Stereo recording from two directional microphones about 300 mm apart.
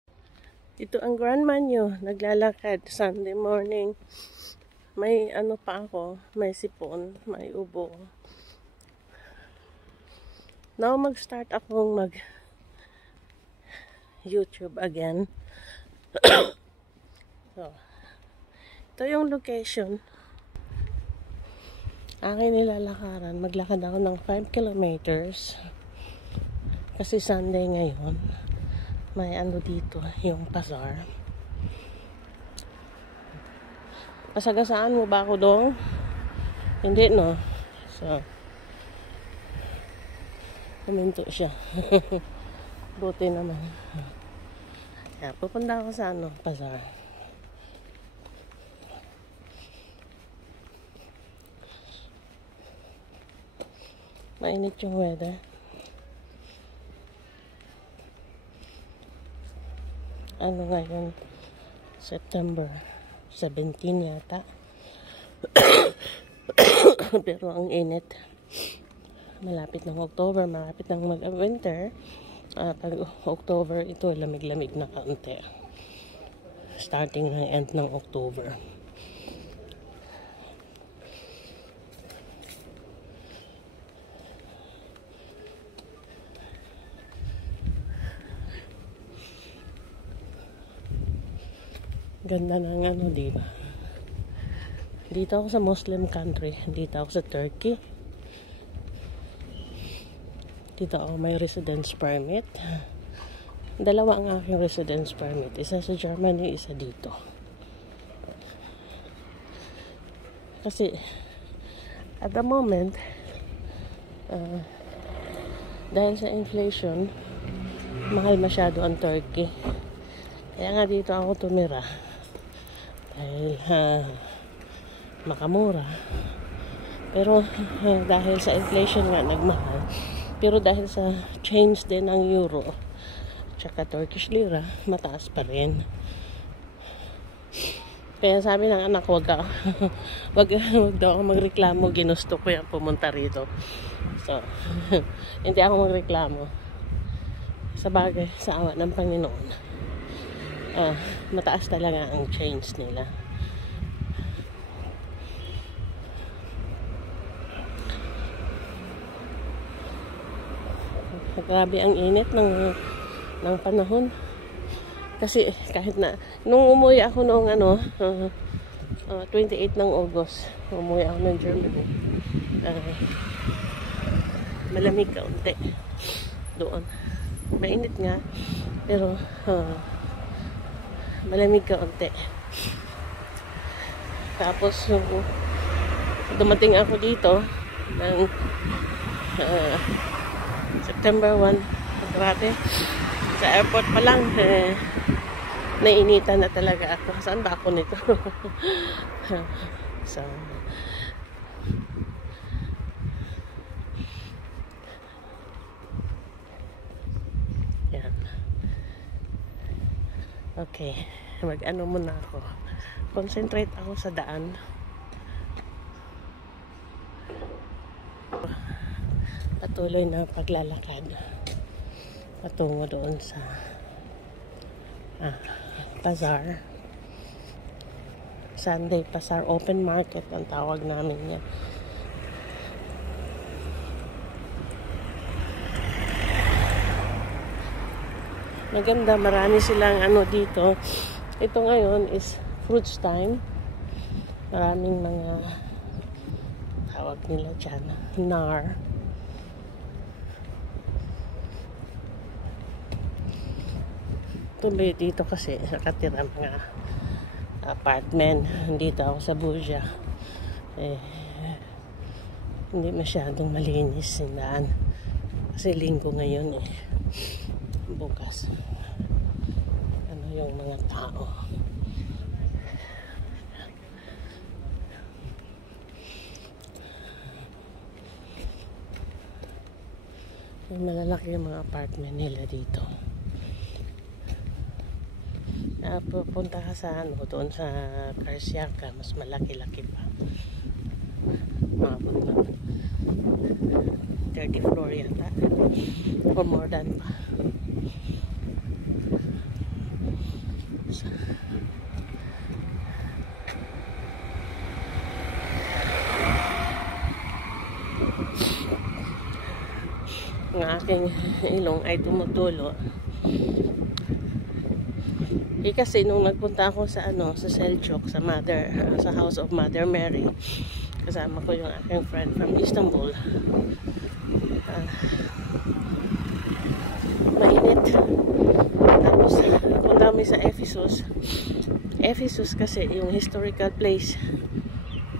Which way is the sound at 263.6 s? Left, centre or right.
Left.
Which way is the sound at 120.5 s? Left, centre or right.
Centre.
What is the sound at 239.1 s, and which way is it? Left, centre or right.
Speech, centre.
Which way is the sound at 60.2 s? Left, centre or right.
Centre.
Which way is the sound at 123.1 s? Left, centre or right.
Centre.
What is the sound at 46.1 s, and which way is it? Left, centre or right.
Speech, left.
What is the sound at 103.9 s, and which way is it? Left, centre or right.
Speech, left.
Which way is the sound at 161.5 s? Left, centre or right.
Centre.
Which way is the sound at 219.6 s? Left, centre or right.
Centre.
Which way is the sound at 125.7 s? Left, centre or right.
Left.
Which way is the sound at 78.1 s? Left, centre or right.
Left.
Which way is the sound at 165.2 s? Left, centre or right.
Centre.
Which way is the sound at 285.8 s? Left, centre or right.
Centre.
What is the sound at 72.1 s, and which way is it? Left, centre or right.
Speech, left.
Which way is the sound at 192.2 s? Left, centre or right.
Centre.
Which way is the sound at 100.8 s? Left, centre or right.
Left.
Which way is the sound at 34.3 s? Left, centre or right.
Centre.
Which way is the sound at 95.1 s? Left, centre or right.
Centre.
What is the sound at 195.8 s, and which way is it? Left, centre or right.
Speech, centre.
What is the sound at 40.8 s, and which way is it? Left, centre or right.
Speech, left.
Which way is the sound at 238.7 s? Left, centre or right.
Left.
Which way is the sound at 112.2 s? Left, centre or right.
Centre.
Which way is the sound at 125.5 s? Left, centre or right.
Left.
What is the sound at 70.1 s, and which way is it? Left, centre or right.
Speech, centre.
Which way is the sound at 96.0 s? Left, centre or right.
Centre.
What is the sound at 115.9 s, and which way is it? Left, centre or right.
Speech, centre.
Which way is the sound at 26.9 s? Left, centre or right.
Centre.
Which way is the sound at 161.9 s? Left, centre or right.
Left.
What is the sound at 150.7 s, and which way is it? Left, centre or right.
Speech, centre.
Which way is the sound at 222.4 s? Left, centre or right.
Left.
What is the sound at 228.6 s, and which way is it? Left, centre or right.
Speech, left.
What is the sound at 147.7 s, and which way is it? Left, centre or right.
A woman's voice, centre.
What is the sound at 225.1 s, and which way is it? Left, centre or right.
Speech, left.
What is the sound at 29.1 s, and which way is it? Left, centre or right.
Speech, centre.